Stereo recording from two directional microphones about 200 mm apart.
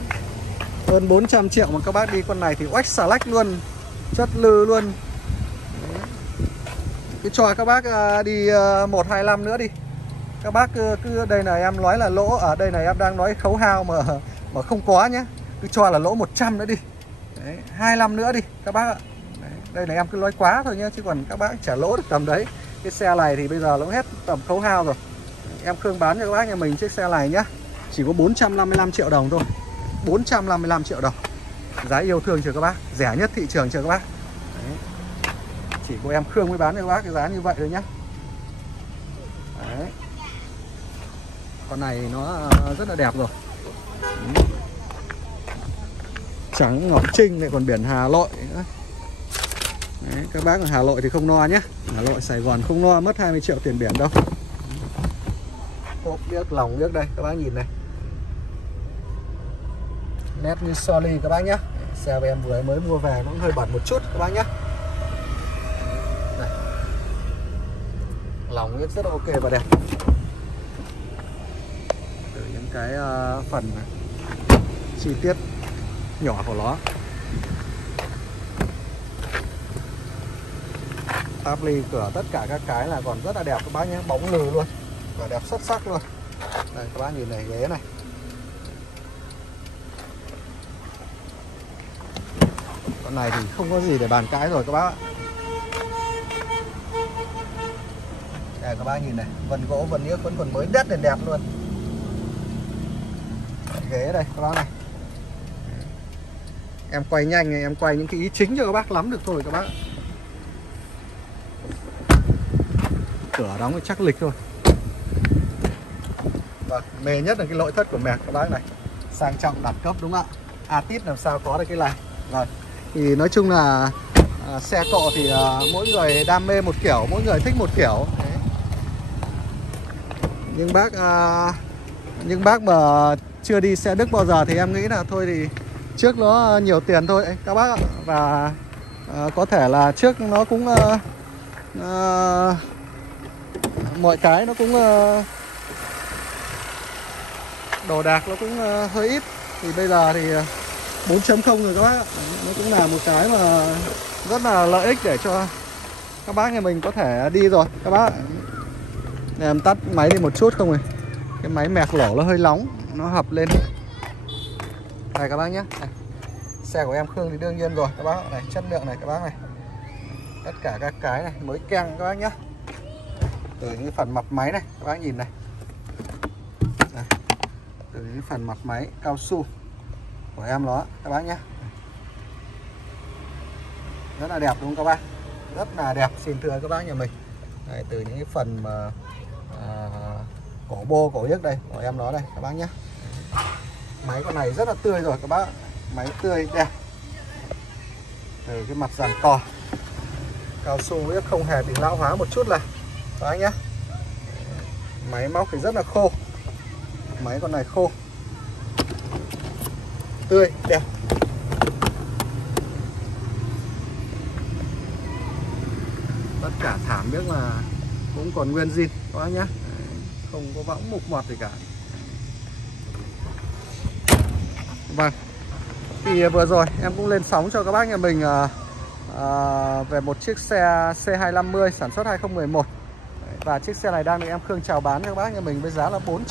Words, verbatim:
Hơn bốn trăm triệu mà các bác đi con này thì oách xà lách luôn, chất lư luôn. Cứ cho các bác đi một hai năm nữa đi. Các bác cứ, cứ đây này em nói là lỗ, ở đây này em đang nói khấu hao mà mà không có nhé. Cứ cho là lỗ một trăm nữa đi. Đấy, hai năm nữa đi các bác ạ. Đấy, đây này em cứ nói quá thôi nhé, chứ còn các bác trả lỗ được tầm đấy. Cái xe này thì bây giờ nó hết tầm khấu hao rồi. Em Khương bán cho các bác nhà mình chiếc xe này nhá, chỉ có bốn trăm năm mươi lăm triệu đồng thôi. Bốn trăm năm mươi lăm triệu đồng. Giá yêu thương cho các bác, rẻ nhất thị trường cho các bác. Đấy. Chỉ có em Khương mới bán cho các bác cái giá như vậy thôi nhá. Đấy. Con này nó rất là đẹp rồi. Đấy. Trắng ngọc trinh lại còn biển Hà Nội nữa. Đấy, các bác ở Hà Nội thì không no nhé. Hà Nội Sài Gòn không no mất hai mươi triệu tiền biển đâu. Hộp biết lòng biết đây các bác nhìn này, nét như soli các bác nhé. Xe của em vừa mới mua về nó cũng hơi bẩn một chút các bác nhé. Này. Lòng biết rất là ok và đẹp. Từ những cái uh, phần này, chi tiết nhỏ của nó. Táp ly cửa tất cả các cái là còn rất là đẹp các bác nhé, bóng lừ luôn và đẹp xuất sắc luôn. Đây các bác nhìn này, ghế này con này thì không có gì để bàn cãi rồi các bác ạ. Đây các bác nhìn này, vân gỗ vân niếc vẫn còn mới đét đèn đẹp luôn. Ghế đây các bác này, em quay nhanh này, em quay những cái ý chính cho các bác lắm được thôi các bác. Cửa đóng thì chắc lịch thôi. Vâng, mê nhất là cái nội thất của mẹ các bác này, sang trọng đẳng cấp đúng không ạ? Atit làm sao có được cái này. Vâng, thì nói chung là à, xe cộ thì à, mỗi người đam mê một kiểu, mỗi người thích một kiểu. Đấy. Nhưng bác à, nhưng bác mà chưa đi xe Đức bao giờ thì em nghĩ là thôi thì trước nó nhiều tiền thôi các bác ạ. Và à, có thể là trước nó cũng à, à, mọi cái nó cũng uh, đồ đạc nó cũng uh, hơi ít. Thì bây giờ thì uh, bốn chấm không rồi các bác ạ. Nó cũng là một cái mà rất là lợi ích để cho các bác nhà mình có thể đi rồi các bác ạ. Để em tắt máy đi một chút không rồi. Cái máy mẹc lỗ nó hơi nóng, nó hập lên. Đây các bác nhé. Này. Xe của em Khương thì đương nhiên rồi các bác. Này, chất lượng này các bác này. Tất cả các cái này mới keng các bác nhé. Từ những phần mặt máy này các bác nhìn này. Đây. Từ những phần mặt máy cao su của em nó các bác nhé. Rất là đẹp đúng không các bác? Rất là đẹp, xin thưa các bác nhà mình. Đây, từ những cái phần mà à, cổ bô cổ yếc đây của em nó đây các bác nhé. Máy con này rất là tươi rồi các bác. Máy tươi đẹp. Từ cái mặt dàn cò cao su yếc không hề bị lão hóa một chút nào các bác nhé. Máy móc thì rất là khô. Máy con này khô, tươi, đẹp. Tất cả thảm biết là cũng còn nguyên zin các bác nhé. Không có võng mục mọt gì cả. Vâng, thì vừa rồi em cũng lên sóng cho các bác nhà mình à, à, về một chiếc xe C hai năm mươi sản xuất hai không một một. Và chiếc xe này đang được em Khương chào bán cho các bác nhà mình với giá là bốn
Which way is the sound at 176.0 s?
Centre (ahead or behind).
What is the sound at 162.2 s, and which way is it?
Speech, 15° right (ahead or behind).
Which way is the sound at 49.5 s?
Centre (ahead or behind).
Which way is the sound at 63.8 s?
15° left (ahead or behind).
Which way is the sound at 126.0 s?
15° left (ahead or behind).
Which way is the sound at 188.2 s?
Centre (ahead or behind).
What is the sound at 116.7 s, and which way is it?
Speech, 5° left (ahead or behind).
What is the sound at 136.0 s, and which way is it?
Speech, 20° right (ahead or behind).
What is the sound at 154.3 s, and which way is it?
Speech, 15° left (ahead or behind).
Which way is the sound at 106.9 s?
15° left (ahead or behind).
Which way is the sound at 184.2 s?
10° left (ahead or behind).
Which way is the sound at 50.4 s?
30° left (ahead or behind).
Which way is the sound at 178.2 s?
5° left (ahead or behind).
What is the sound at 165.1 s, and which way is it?
Speech, 10° left (ahead or behind).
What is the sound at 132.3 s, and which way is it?
Speech, centre (ahead or behind).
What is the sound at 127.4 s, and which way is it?
Speech, 20° left (ahead or behind).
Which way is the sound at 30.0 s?
20° left (ahead or behind).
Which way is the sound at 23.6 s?
10° left (ahead or behind).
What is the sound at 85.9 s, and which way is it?
Speech, 15° left (ahead or behind).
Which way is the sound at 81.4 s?
10° left (ahead or behind).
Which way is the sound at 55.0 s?
Centre (ahead or behind).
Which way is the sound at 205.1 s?
5° left (ahead or behind).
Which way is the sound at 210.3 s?
25° left (ahead or behind).